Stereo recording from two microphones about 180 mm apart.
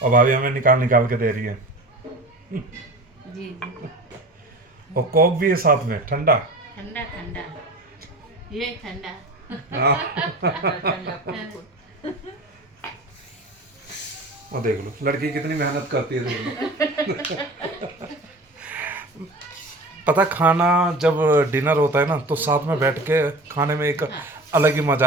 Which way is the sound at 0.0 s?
50° right (ahead or behind).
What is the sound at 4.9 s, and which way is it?
Speech, 55° right (ahead or behind).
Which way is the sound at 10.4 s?
65° right (ahead or behind).